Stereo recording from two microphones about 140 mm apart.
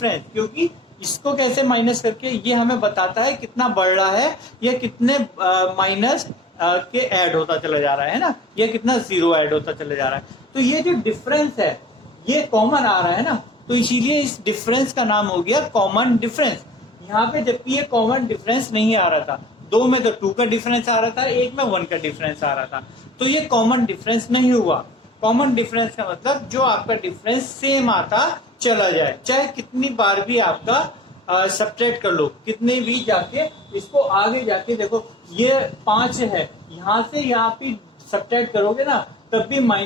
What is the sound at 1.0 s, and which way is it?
A man's voice, 30° left (ahead or behind).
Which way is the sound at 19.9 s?
50° left (ahead or behind).